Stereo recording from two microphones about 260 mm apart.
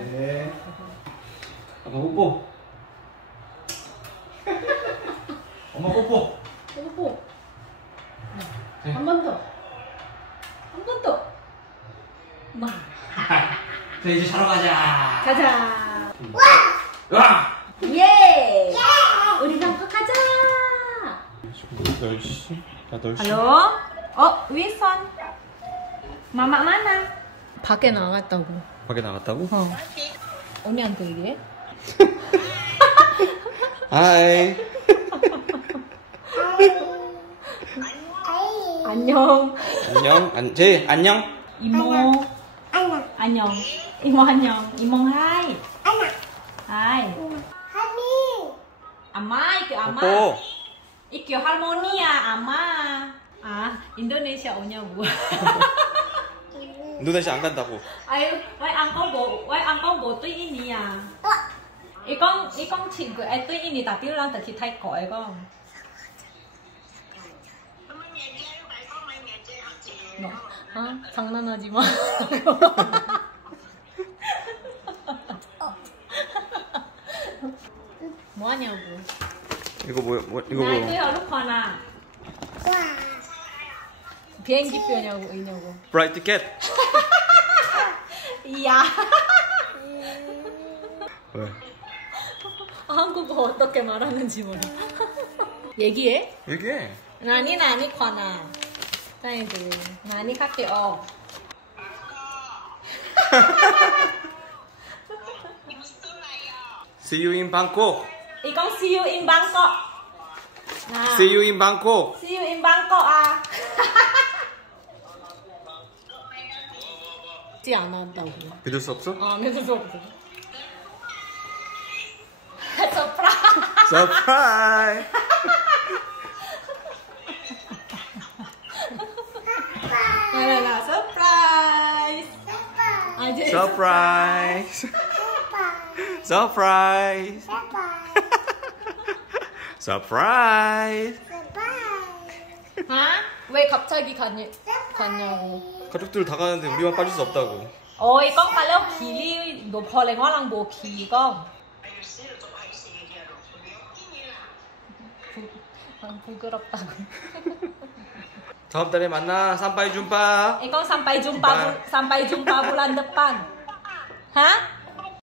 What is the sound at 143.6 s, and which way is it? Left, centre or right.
A woman's voice, centre.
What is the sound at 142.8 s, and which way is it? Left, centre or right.
A woman's voice, centre.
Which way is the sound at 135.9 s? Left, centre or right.
Centre.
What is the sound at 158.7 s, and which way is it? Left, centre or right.
A man's voice, centre.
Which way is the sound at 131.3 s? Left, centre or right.
Centre.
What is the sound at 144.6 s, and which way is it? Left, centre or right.
Child singing, centre.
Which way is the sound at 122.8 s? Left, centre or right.
Centre.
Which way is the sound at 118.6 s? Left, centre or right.
Centre.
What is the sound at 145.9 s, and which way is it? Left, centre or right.
A man's voice, centre.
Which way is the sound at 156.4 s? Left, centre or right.
Centre.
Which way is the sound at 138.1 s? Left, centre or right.
Centre.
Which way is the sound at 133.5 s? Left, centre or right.
Centre.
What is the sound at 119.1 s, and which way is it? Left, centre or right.
A man's voice, right.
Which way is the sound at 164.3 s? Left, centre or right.
Centre.